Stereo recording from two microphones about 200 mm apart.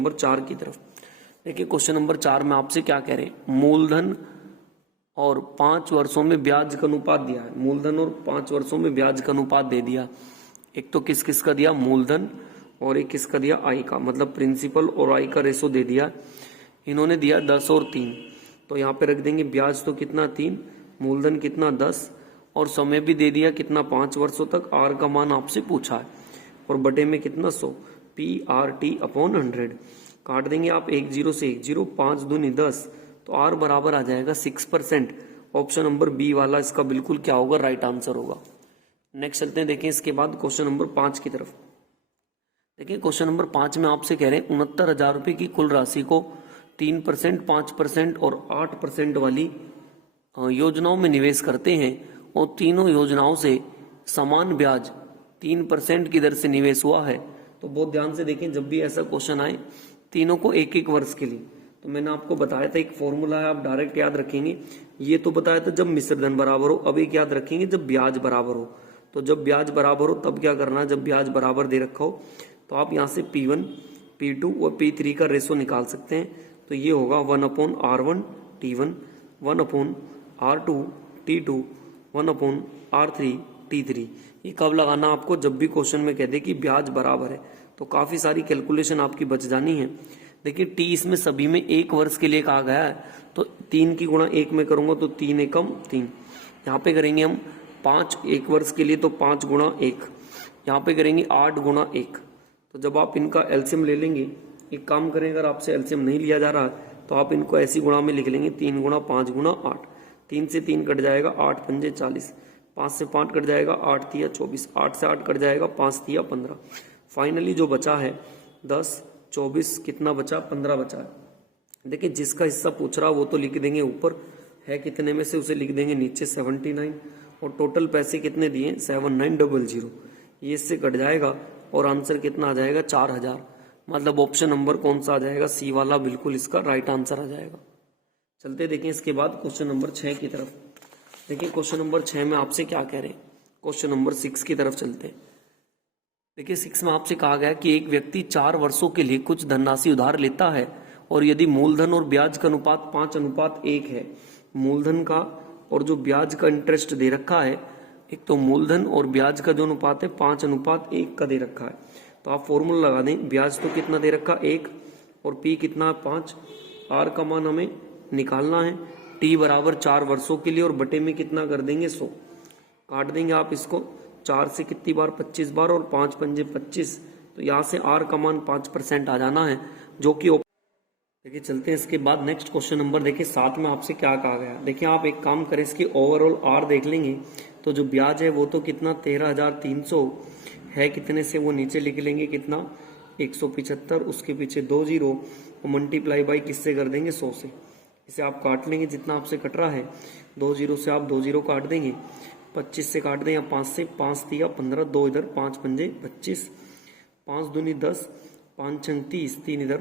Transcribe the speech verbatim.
Number चार की तरफ देखिए। क्वेश्चन नंबर चार में आपसे क्या कह रहे हैं, मूलधन और पांच वर्षों में ब्याज का अनुपात दिया है। मूलधन और पांच वर्षों में ब्याज का अनुपात दे दिया। एक तो किस किस का दिया, मूलधन, और एक किसका दिया, आई का, मतलब प्रिंसिपल और आई का रेशो दे दिया। इन्होंने दिया दस और तीन, तो यहाँ पे रख देंगे ब्याज तो कितना तीन, मूलधन कितना दस, और समय भी दे दिया कितना पांच वर्षों तक। आर का मान आपसे पूछा है और बटे में कितना सौ, P R T upon hundred. काट देंगे आप एक जीरो से एक जीरो, पांच दूनी दस, तो आर बराबर आ जाएगा six percent. Option number B वाला इसका बिल्कुल क्या होगा, राइट आंसर होगा। नेक्स्ट चलते हैं, देखें इसके बाद क्वेश्चन नंबर पांच की तरफ। देखिए क्वेश्चन नंबर पांच में आपसे कह रहे हैं उनहत्तर हजार रुपए की कुल राशि को तीन परसेंट, पांच परसेंट और आठ परसेंट वाली योजनाओं में निवेश करते हैं और तीनों योजनाओं से समान ब्याज तीन परसेंट की दर से निवेश हुआ है। तो बहुत ध्यान से देखें, जब भी ऐसा क्वेश्चन आए तीनों को एक एक वर्ष के लिए, तो मैंने आपको बताया था एक फॉर्मूला है, आप डायरेक्ट याद रखेंगे। ये तो बताया था जब मिश्रधन बराबर हो, अब एक याद रखेंगे जब ब्याज बराबर हो। तो जब ब्याज बराबर हो तब क्या करना है, जब ब्याज बराबर दे रखा हो तो आप यहाँ से पी वन, पी टू और पी थ्री का रेशो निकाल सकते हैं। तो ये होगा one upon are one T one, one upon are to T to, one upon are three T three. ये कब लगाना आपको, जब भी क्वेश्चन में कह दे कि ब्याज बराबर है, तो काफी सारी कैलकुलेशन आपकी बच जानी है। देखिए टी इसमें सभी में एक वर्ष के लिए कहा गया है, तो तीन की गुणा एक में करूंगा तो तीन एकम तीन। यहाँ पे करेंगे हम पांच एक वर्ष के लिए, तो पांच गुणा एक, यहाँ पे करेंगे आठ गुणा एक। तो जब आप इनका एलसीएम ले लेंगे, एक काम करें, अगर आपसे एलसीएम नहीं लिया जा रहा तो आप इनको ऐसी गुणा में लिख लेंगे, तीन गुणा पांच गुणा आठ। तीन से तीन कट जाएगा, आठ पंजे चालीस, पांच से पांच कट जाएगा, आठ तिया चौबीस, आठ से आठ कट जाएगा, पांच तिया पंद्रह। फाइनली जो बचा है दस, चौबीस, कितना बचा, पंद्रह बचा है। देखिए जिसका हिस्सा पूछ रहा वो तो लिख देंगे ऊपर, है कितने में से उसे लिख देंगे नीचे सेवेंटी नाइन, और टोटल पैसे कितने दिए, सेवन नाइन डबल जीरो। ये इससे कट जाएगा और आंसर कितना आ जाएगा, चार हजार। मतलब ऑप्शन नंबर कौन सा आ जाएगा, सी वाला बिल्कुल इसका राइट आंसर आ जाएगा। चलते देखें इसके बाद क्वेश्चन नंबर छह की तरफ। देखिए क्वेश्चन नंबर छह में आपसे क्या कह रहे हैं, क्वेश्चन नंबर सिक्स की तरफ चलते हैं। देखिए सिक्स में आपसे कहा गया कि एक व्यक्ति चार वर्षों के लिए कुछ धनराशि उधार लेता है और यदि मूलधन और ब्याज का अनुपात पांच अनुपात एक है, मूलधन का और जो ब्याज का इंटरेस्ट दे रखा है, एक तो मूलधन और ब्याज का जो अनुपात है पांच अनुपात एक का दे रखा है, तो आप फॉर्मूला लगा दें। ब्याज तो कितना दे रखा, एक, और पी कितना, पांच। आर का मान हमें निकालना है, टी बराबर चार वर्षों के लिए, और बटे में कितना कर देंगे, सौ। काट देंगे आप इसको, चार से कितनी बार, पच्चीस बार, और पांच पंजे पच्चीस। तो यहाँ से आर का मान पांच परसेंट आ जाना है, जो कि देखिए चलते हैं इसके बाद नेक्स्ट क्वेश्चन नंबर। देखिए सात में आपसे क्या कहा गया। देखिए आप एक काम करें, इसकी ओवरऑल आर देख लेंगे, तो जो ब्याज है वो तो कितना तेरह हजार तीन सौ है, कितने से वो नीचे लिख लेंगे कितना, एक सौ पिछहत्तर, उसके पीछे दो जीरो, और मल्टीप्लाई बाई किससे कर देंगे, सौ से। इसे आप काट लेंगे जितना आपसे कट रहा है, दो जीरो से आप दो जीरो काट देंगे, पच्चीस से काट दें या पांच से, पांच तिया पंद्रह, दो इधर, पांच पंजे पच्चीस, पांच दूनी दस, पांच छंग तीस, तीन इधर,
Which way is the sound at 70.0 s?
55° right (ahead or behind).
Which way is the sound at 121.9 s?
45° right (ahead or behind).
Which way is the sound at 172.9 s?
60° right (ahead or behind).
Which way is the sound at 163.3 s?
60° right (ahead or behind).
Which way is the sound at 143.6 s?
55° right (ahead or behind).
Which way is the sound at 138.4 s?
55° right (ahead or behind).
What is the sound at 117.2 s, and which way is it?
A man's voice, 45° right (ahead or behind).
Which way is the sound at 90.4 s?
60° right (ahead or behind).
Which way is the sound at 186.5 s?
55° right (ahead or behind).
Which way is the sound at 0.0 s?
50° right (ahead or behind).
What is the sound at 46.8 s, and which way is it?
A man's voice, 65° right (ahead or behind).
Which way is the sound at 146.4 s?
50° right (ahead or behind).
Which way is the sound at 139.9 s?
55° right (ahead or behind).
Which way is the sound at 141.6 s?
45° right (ahead or behind).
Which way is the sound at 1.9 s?
55° right (ahead or behind).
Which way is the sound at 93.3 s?
60° right (ahead or behind).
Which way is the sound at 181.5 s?
55° right (ahead or behind).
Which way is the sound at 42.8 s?
60° right (ahead or behind).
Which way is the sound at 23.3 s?
60° right (ahead or behind).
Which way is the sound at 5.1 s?
65° right (ahead or behind).